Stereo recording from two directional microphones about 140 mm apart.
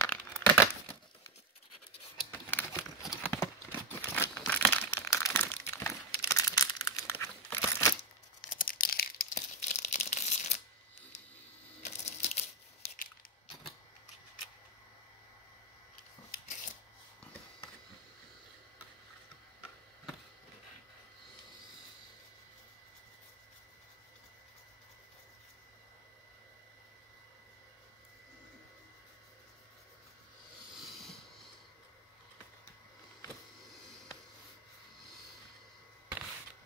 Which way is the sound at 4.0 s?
15° left (ahead or behind).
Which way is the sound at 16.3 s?
90° left.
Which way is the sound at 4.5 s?
10° left (ahead or behind).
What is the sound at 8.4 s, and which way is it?
Tearing, 90° left.